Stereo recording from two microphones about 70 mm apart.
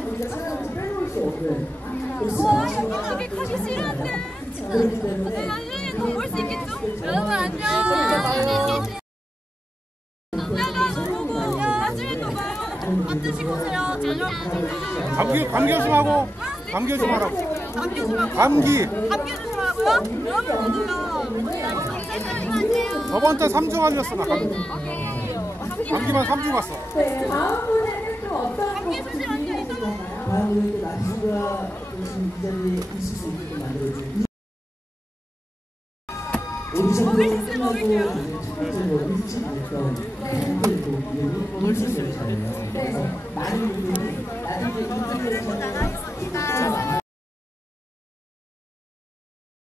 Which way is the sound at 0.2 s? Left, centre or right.
Left.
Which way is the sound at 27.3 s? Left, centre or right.
Left.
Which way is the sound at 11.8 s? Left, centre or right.
Centre.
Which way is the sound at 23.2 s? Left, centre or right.
Right.